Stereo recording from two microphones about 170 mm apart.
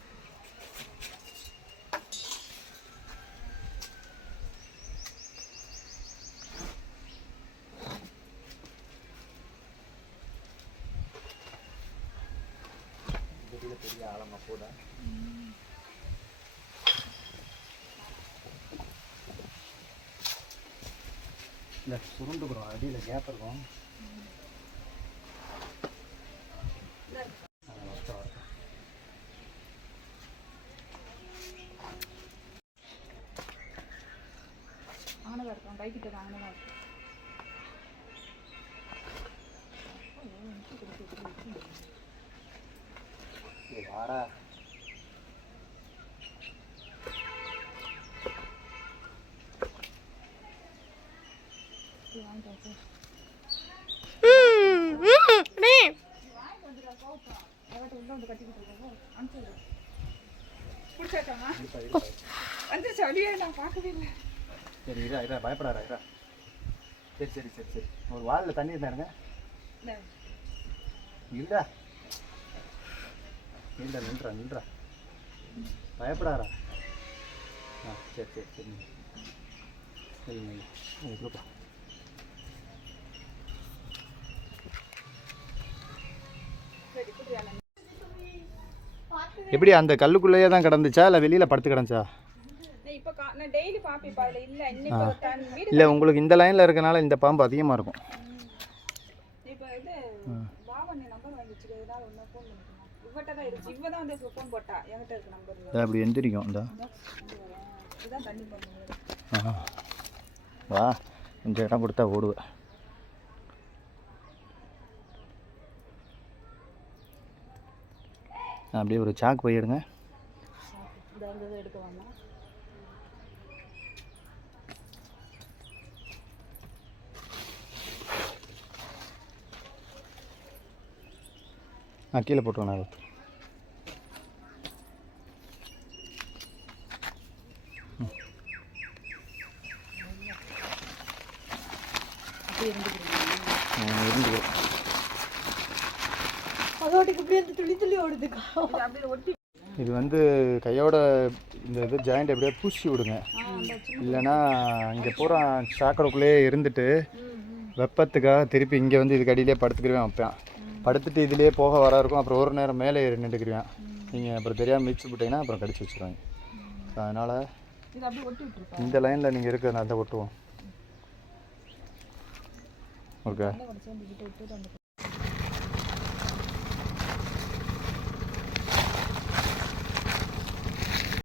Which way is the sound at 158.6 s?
Centre (ahead or behind).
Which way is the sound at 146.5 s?
10° right (ahead or behind).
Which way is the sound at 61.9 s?
5° right (ahead or behind).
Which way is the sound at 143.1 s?
5° left (ahead or behind).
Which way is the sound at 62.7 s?
60° right (ahead or behind).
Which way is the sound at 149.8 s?
10° left (ahead or behind).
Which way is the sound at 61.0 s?
60° right (ahead or behind).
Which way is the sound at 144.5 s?
30° left (ahead or behind).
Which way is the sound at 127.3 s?
30° right (ahead or behind).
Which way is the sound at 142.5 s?
5° right (ahead or behind).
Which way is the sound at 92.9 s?
50° right (ahead or behind).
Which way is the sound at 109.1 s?
20° left (ahead or behind).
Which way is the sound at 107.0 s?
15° right (ahead or behind).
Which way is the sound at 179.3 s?
20° right (ahead or behind).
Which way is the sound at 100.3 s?
Centre (ahead or behind).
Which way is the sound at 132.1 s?
5° right (ahead or behind).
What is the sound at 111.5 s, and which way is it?
Speech, 10° right (ahead or behind).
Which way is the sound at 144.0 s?
15° left (ahead or behind).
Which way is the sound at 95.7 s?
Centre (ahead or behind).